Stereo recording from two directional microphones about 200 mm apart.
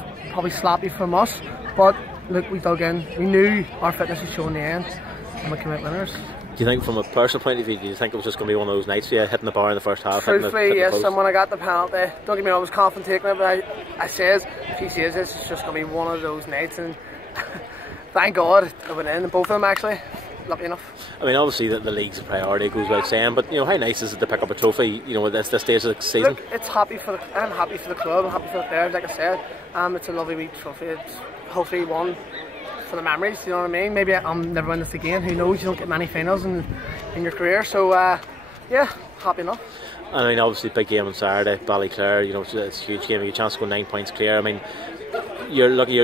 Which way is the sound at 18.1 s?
5° right (ahead or behind).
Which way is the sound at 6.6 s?
25° right (ahead or behind).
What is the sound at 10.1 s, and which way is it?
Speech, 10° right (ahead or behind).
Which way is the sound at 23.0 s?
20° right (ahead or behind).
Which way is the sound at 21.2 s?
25° right (ahead or behind).